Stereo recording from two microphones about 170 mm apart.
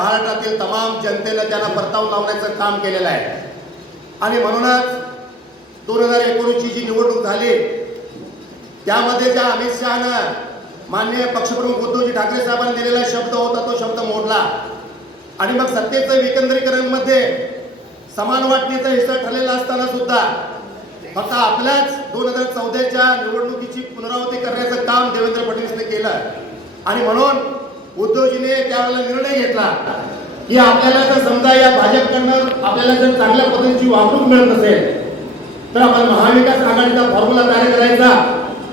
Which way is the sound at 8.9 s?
20° right (ahead or behind).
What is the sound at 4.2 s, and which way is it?
A man's voice, 20° right (ahead or behind).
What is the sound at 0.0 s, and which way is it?
A man's voice, 20° right (ahead or behind).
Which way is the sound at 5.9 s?
25° right (ahead or behind).